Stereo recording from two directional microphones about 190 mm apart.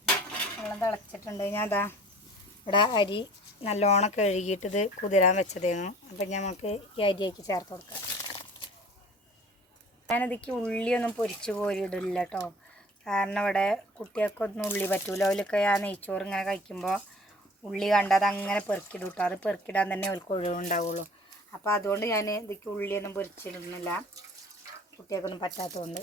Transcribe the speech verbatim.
വെള്ളം തിളച്ചിട്ടുണ്ട്. ഞാൻ അതാ ഇവിടെ അരി നല്ലോണം കഴുകിയിട്ടത് കുതിരാൻ വെച്ചതായിരുന്നു. അപ്പം നമുക്ക് ഈ അരിയേക്ക് ചേർത്ത് കൊടുക്കാം. ഞാനതിക്ക് ഉള്ളിയൊന്നും പൊരിച്ച് കോരിയിടില്ല കേട്ടോ. കാരണം ഇവിടെ കുട്ടികൾക്കൊന്നും ഉള്ളി പറ്റൂല. അവലൊക്കെ ആ നെയ്ച്ചോറ് ഇങ്ങനെ കഴിക്കുമ്പോൾ ഉള്ളി കണ്ടാൽ അങ്ങനെ പെറുക്കിടും കേട്ടോ. അത് പെറുക്കിടാൻ തന്നെ അവർക്ക് ഒഴിവുണ്ടാവുള്ളൂ. അപ്പോൾ അതുകൊണ്ട് ഞാൻ ഇതിക്ക് ഉള്ളിയൊന്നും പൊരിച്ചിടുന്നില്ല, കുട്ടികൾക്കൊന്നും പറ്റാത്തതുകൊണ്ട്.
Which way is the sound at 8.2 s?
25° left (ahead or behind).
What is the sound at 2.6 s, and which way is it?
Speech, 25° left (ahead or behind).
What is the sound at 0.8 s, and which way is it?
A woman's voice, 15° left (ahead or behind).